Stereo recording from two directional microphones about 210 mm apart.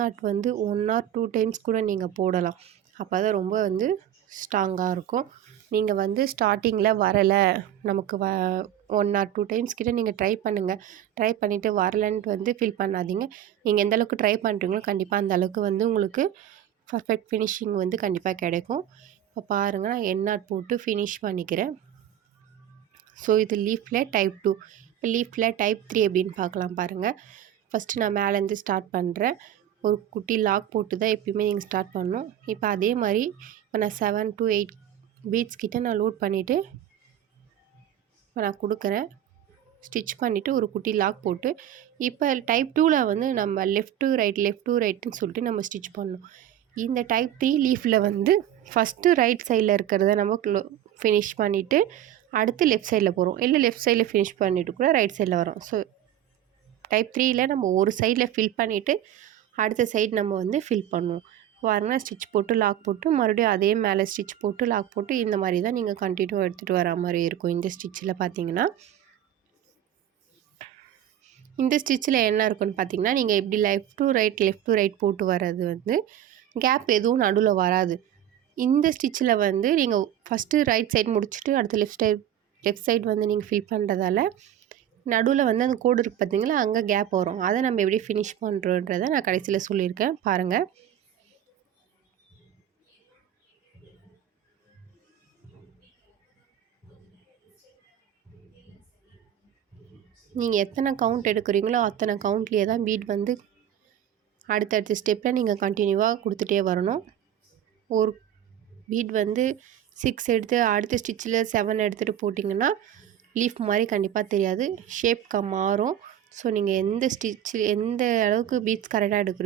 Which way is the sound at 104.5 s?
40° right (ahead or behind).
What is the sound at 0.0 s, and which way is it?
Speech, 40° right (ahead or behind).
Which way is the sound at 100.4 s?
40° right (ahead or behind).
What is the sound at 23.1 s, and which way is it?
Speech, 40° right (ahead or behind).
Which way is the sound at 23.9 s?
40° right (ahead or behind).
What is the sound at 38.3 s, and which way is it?
Speech, 40° right (ahead or behind).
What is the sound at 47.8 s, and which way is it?
Speech, 45° right (ahead or behind).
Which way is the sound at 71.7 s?
40° right (ahead or behind).